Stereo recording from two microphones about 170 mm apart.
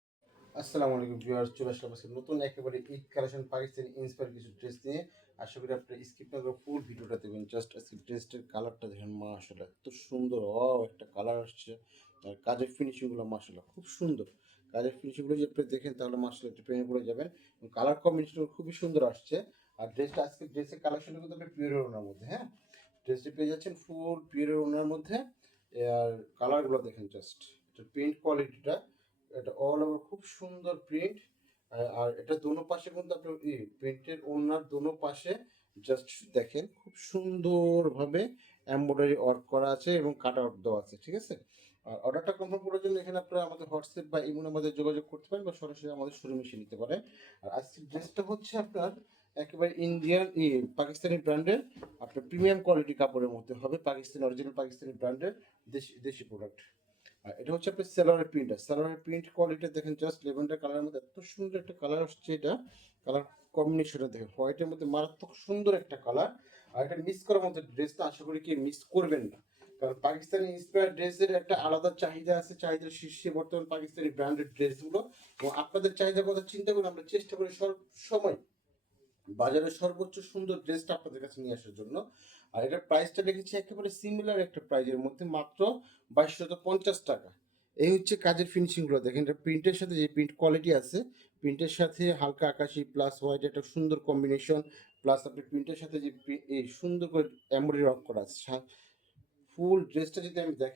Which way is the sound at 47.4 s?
20° right (ahead or behind).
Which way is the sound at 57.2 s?
40° right (ahead or behind).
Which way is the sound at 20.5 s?
15° right (ahead or behind).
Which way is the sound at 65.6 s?
25° right (ahead or behind).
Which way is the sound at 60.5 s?
30° right (ahead or behind).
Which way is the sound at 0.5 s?
30° right (ahead or behind).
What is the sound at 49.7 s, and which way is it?
A man's voice, 35° right (ahead or behind).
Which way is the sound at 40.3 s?
35° right (ahead or behind).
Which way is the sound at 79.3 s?
45° right (ahead or behind).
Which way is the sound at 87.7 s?
50° right (ahead or behind).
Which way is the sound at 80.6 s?
50° right (ahead or behind).